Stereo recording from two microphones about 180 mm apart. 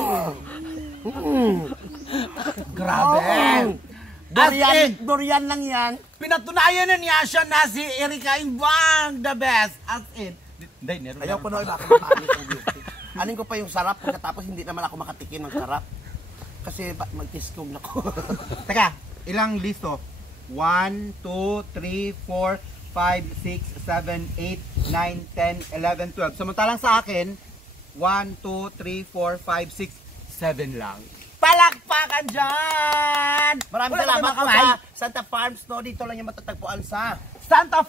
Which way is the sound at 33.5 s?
10° right (ahead or behind).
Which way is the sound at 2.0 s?
30° left (ahead or behind).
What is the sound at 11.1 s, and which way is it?
Speech, 10° right (ahead or behind).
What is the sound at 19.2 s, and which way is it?
Speech, 5° left (ahead or behind).